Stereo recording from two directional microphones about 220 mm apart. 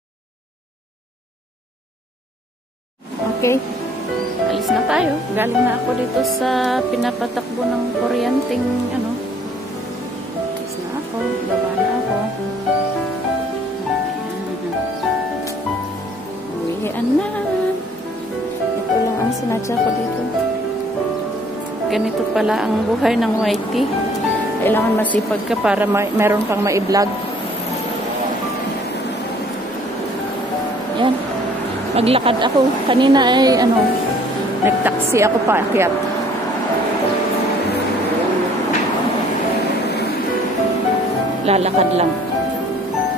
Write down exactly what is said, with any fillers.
Okay, alis na tayo. Galing na ako dito sa pinapatakbo ng kuryenteng ano. Alis na ako, baba na ako. Ayan na. Ito lang ang sinadya ko dito. Ganito pala ang buhay ng Y T. Kailangan masipag ka para may, meron kang ma-vlog. Yan. Maglakad ako. Kanina ay ano, nag-taxi ako paakyat. Lalakad lang.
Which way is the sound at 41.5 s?
30° right (ahead or behind).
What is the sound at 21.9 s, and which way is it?
A woman's voice, centre (ahead or behind).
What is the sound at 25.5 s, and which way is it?
A woman's voice, 5° right (ahead or behind).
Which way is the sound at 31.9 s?
25° right (ahead or behind).